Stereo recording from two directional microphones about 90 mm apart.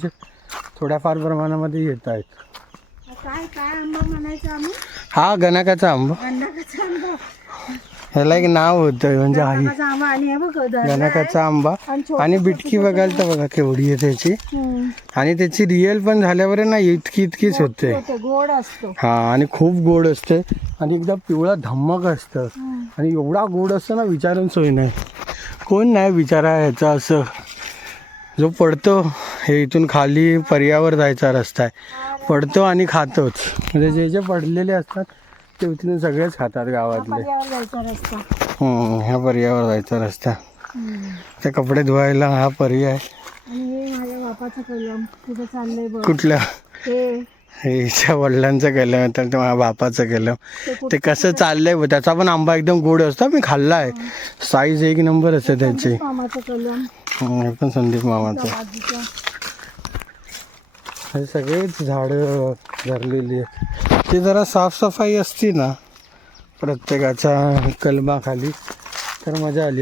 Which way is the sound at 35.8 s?
30° right (ahead or behind).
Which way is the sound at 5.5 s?
45° right (ahead or behind).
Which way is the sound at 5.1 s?
30° right (ahead or behind).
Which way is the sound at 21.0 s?
30° right (ahead or behind).